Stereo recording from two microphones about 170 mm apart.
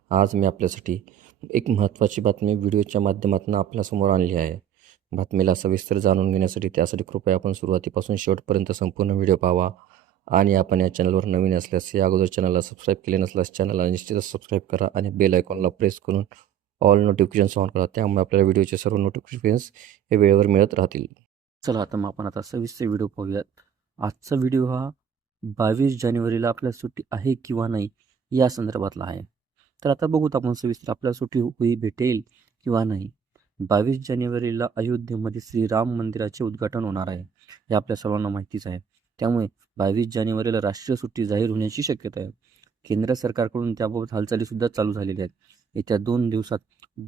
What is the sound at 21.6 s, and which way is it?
Speech, 20° right (ahead or behind).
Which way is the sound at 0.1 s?
50° right (ahead or behind).